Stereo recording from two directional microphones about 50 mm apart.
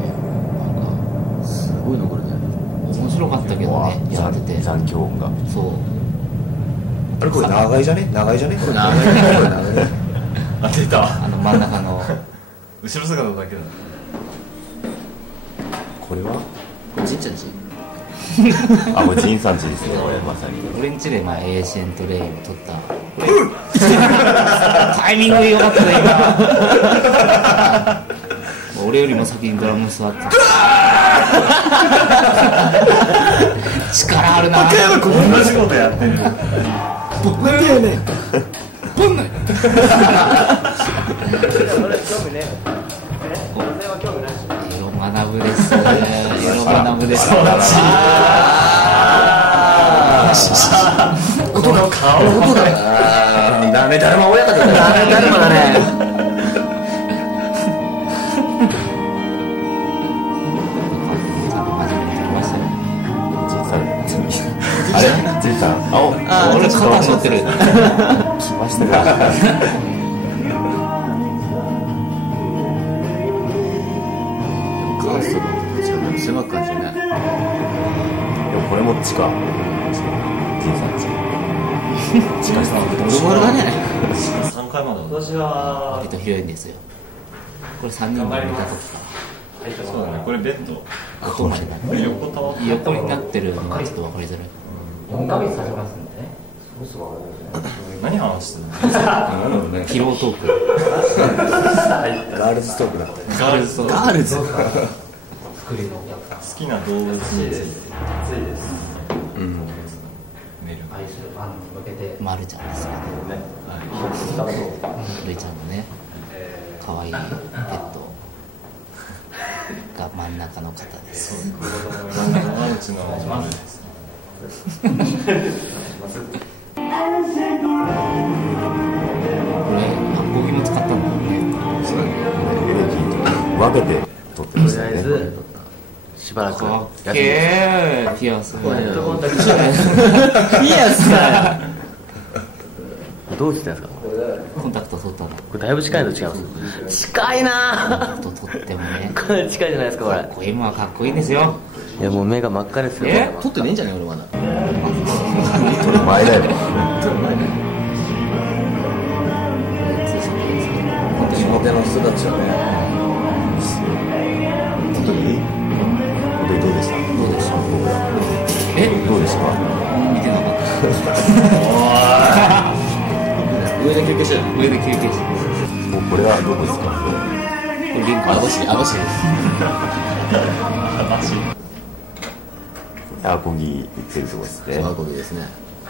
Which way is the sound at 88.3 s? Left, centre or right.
Right.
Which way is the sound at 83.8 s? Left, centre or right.
Right.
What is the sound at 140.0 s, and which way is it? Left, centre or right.
Speech, right.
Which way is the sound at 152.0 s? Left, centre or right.
Right.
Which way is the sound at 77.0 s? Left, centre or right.
Right.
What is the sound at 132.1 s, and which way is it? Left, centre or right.
Music, right.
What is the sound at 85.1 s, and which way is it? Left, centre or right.
A man's voice, right.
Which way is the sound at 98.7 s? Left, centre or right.
Right.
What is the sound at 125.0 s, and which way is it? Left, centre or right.
A man's voice, right.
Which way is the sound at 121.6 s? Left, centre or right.
Right.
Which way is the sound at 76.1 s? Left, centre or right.
Right.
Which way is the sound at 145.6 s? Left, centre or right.
Right.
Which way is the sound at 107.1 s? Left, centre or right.
Right.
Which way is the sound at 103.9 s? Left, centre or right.
Right.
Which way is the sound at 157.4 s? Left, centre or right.
Right.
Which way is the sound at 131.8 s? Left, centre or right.
Right.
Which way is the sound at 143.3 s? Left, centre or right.
Right.